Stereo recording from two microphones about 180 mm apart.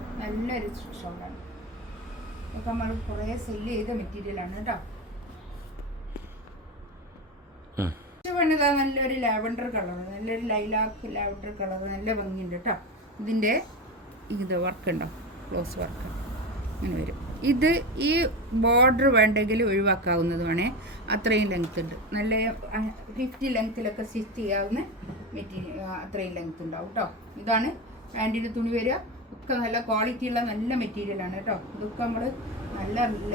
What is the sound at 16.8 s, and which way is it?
Speech, 75° right (ahead or behind).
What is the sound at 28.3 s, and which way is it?
A woman's voice, 40° right (ahead or behind).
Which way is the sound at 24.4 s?
45° right (ahead or behind).